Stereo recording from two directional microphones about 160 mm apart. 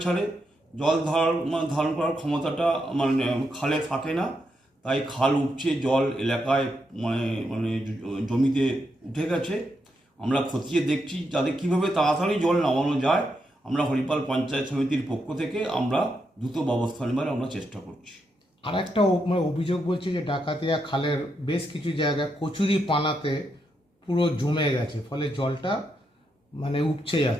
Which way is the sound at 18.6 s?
30° left (ahead or behind).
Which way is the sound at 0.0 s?
5° left (ahead or behind).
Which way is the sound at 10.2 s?
5° left (ahead or behind).